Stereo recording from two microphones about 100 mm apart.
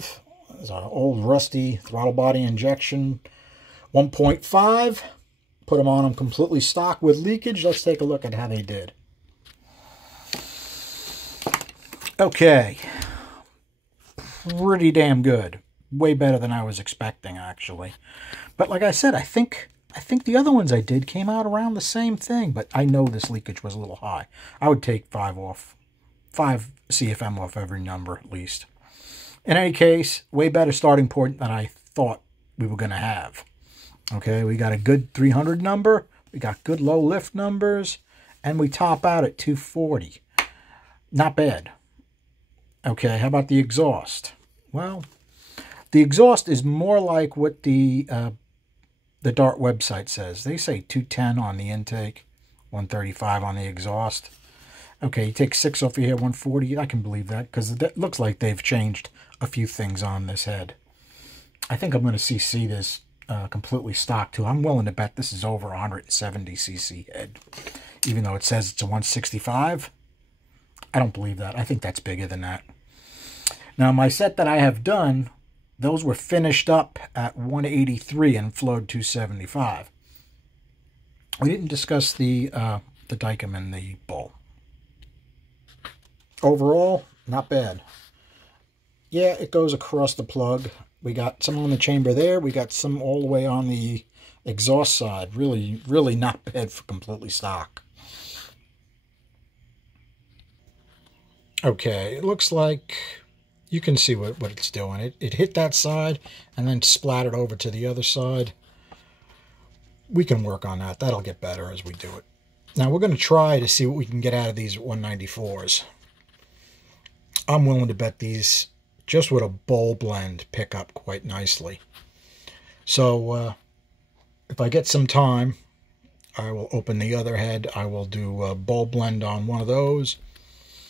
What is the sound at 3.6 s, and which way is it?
Speech, 40° right (ahead or behind).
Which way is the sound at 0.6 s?
30° right (ahead or behind).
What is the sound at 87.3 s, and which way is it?
Speech, 25° right (ahead or behind).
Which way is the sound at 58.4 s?
10° right (ahead or behind).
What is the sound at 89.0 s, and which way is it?
Speech, 25° right (ahead or behind).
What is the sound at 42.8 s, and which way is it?
Speech, 15° right (ahead or behind).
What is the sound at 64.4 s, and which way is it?
Speech, centre (ahead or behind).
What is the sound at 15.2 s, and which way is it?
Speech, 15° right (ahead or behind).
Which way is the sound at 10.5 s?
20° right (ahead or behind).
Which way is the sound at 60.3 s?
20° left (ahead or behind).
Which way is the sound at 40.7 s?
15° right (ahead or behind).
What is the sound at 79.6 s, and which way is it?
Speech, 10° left (ahead or behind).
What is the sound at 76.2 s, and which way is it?
Speech, 15° right (ahead or behind).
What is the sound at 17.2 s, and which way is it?
Speech, centre (ahead or behind).